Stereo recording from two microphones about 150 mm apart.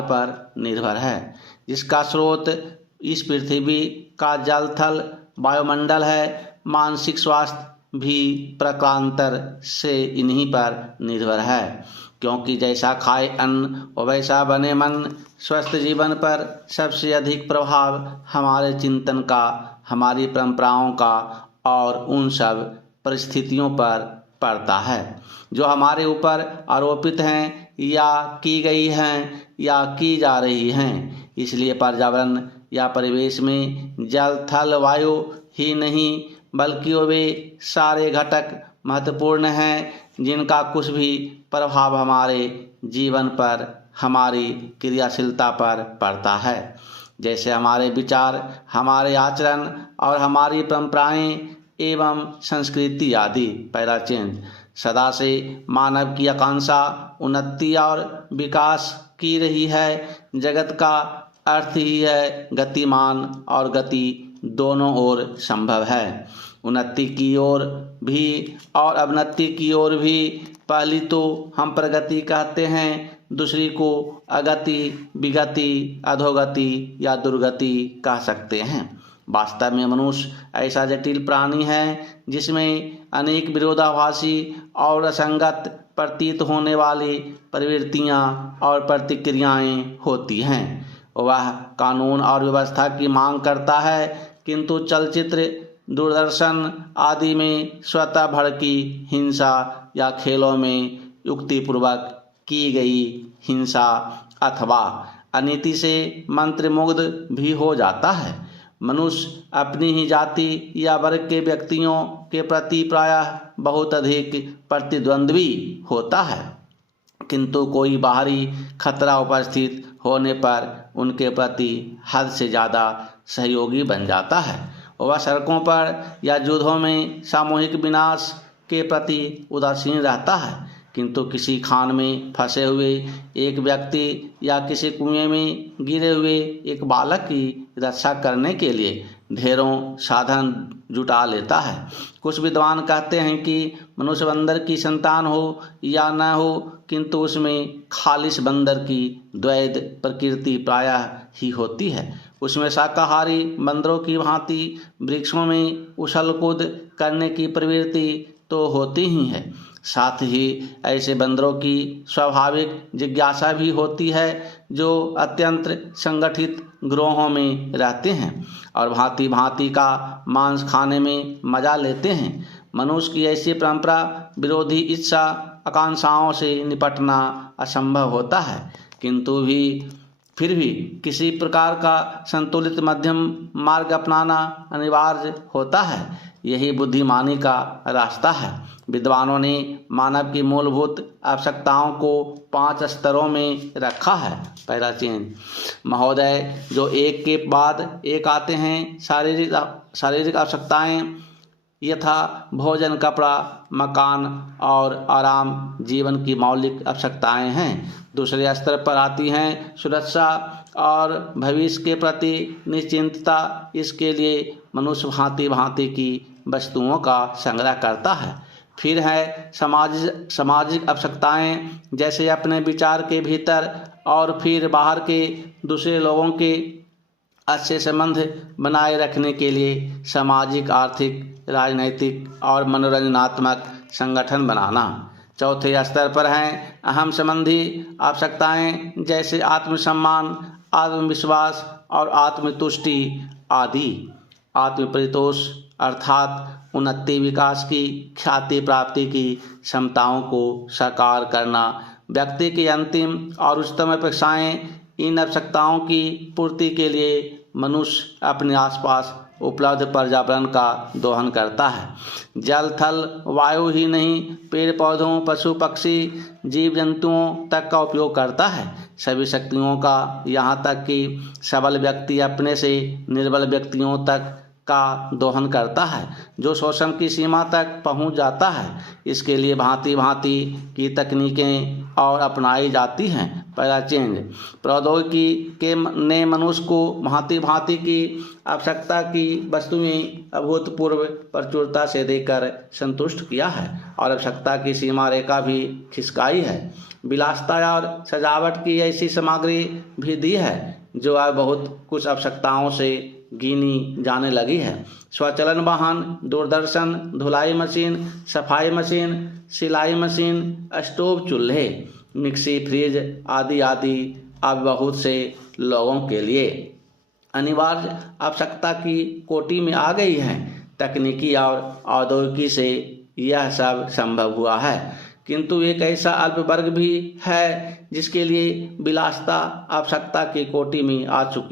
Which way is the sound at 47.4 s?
25° left (ahead or behind).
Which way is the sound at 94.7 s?
25° left (ahead or behind).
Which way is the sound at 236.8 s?
20° left (ahead or behind).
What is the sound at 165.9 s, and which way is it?
Speech, 20° left (ahead or behind).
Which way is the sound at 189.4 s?
25° left (ahead or behind).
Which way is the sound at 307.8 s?
15° left (ahead or behind).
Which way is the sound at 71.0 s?
25° left (ahead or behind).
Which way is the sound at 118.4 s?
25° left (ahead or behind).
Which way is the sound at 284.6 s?
20° left (ahead or behind).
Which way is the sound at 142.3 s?
20° left (ahead or behind).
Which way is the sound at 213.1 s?
25° left (ahead or behind).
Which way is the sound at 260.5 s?
20° left (ahead or behind).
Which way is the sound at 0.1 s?
25° left (ahead or behind).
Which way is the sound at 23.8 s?
25° left (ahead or behind).